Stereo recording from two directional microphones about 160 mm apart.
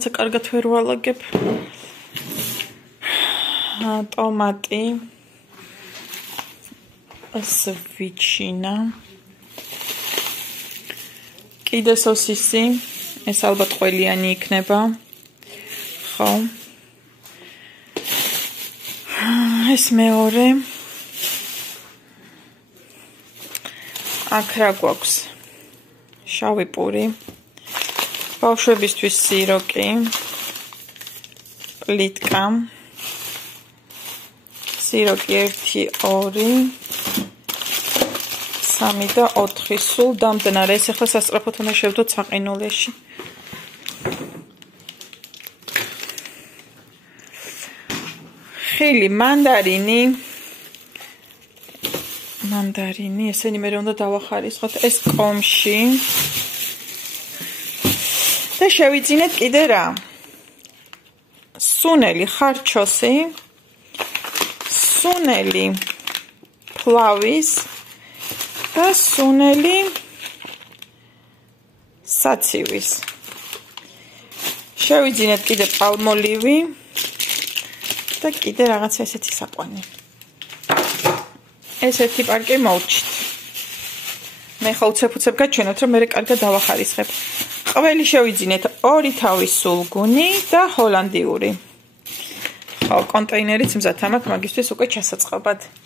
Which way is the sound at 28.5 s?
Centre (ahead or behind).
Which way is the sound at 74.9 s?
15° right (ahead or behind).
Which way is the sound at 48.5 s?
15° right (ahead or behind).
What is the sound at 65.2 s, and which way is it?
Speech, 10° right (ahead or behind).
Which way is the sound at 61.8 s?
10° right (ahead or behind).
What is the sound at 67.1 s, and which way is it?
Speech, 15° right (ahead or behind).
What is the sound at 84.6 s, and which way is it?
Speech, 10° right (ahead or behind).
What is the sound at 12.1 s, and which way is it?
Speech, 25° right (ahead or behind).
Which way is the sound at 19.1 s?
15° right (ahead or behind).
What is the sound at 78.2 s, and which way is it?
Speech, 10° right (ahead or behind).